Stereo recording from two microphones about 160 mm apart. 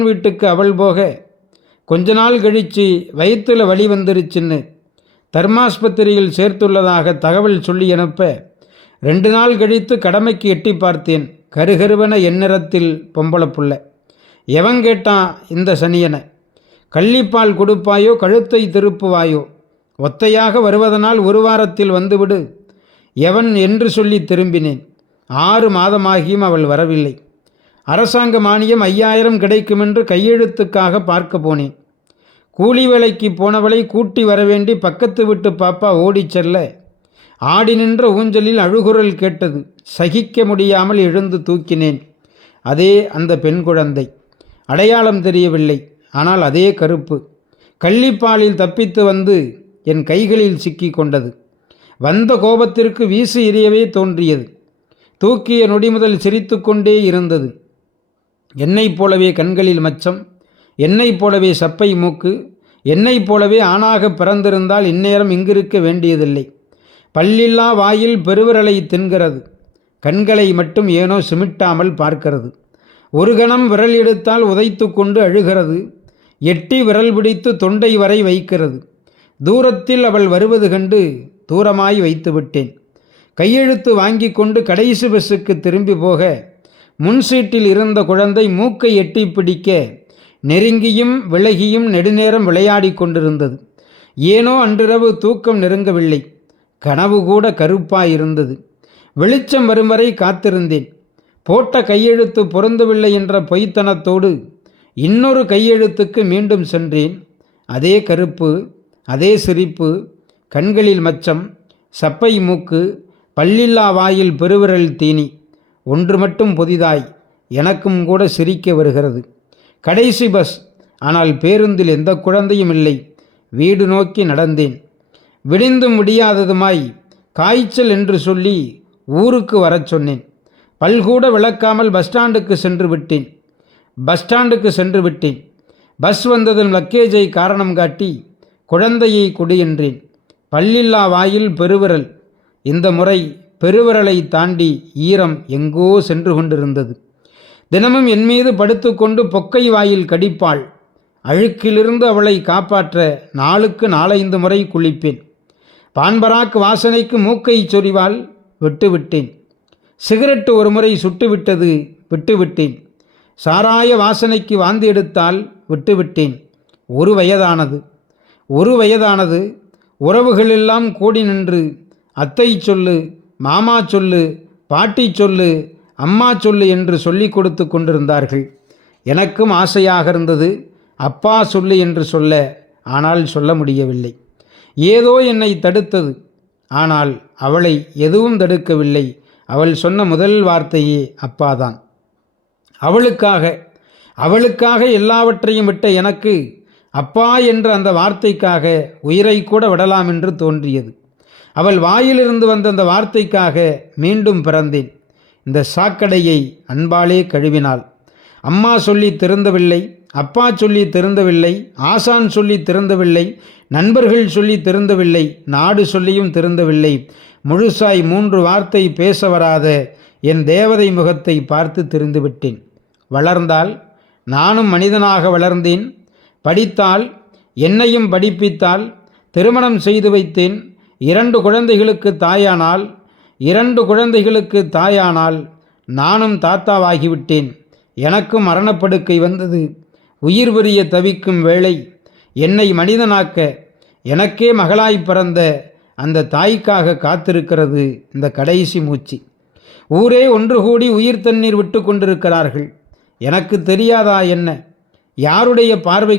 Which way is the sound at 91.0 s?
30° left (ahead or behind).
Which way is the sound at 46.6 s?
40° left (ahead or behind).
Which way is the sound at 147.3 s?
40° left (ahead or behind).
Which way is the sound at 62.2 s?
45° left (ahead or behind).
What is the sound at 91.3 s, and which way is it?
A man's voice, 40° left (ahead or behind).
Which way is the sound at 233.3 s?
40° left (ahead or behind).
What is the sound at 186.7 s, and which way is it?
A man's voice, 35° left (ahead or behind).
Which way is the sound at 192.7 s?
45° left (ahead or behind).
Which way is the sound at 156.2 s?
45° left (ahead or behind).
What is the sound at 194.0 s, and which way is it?
A man's voice, 55° left (ahead or behind).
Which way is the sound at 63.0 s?
45° left (ahead or behind).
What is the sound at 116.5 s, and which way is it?
A man's voice, 40° left (ahead or behind).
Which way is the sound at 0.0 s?
40° left (ahead or behind).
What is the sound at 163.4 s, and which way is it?
A man's voice, 45° left (ahead or behind).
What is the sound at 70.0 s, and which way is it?
A man's voice, 50° left (ahead or behind).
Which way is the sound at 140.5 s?
40° left (ahead or behind).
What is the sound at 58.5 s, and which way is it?
A man's voice, 45° left (ahead or behind).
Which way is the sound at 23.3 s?
40° left (ahead or behind).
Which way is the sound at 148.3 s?
40° left (ahead or behind).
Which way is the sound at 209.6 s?
50° left (ahead or behind).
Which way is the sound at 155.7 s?
40° left (ahead or behind).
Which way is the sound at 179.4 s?
35° left (ahead or behind).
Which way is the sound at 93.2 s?
40° left (ahead or behind).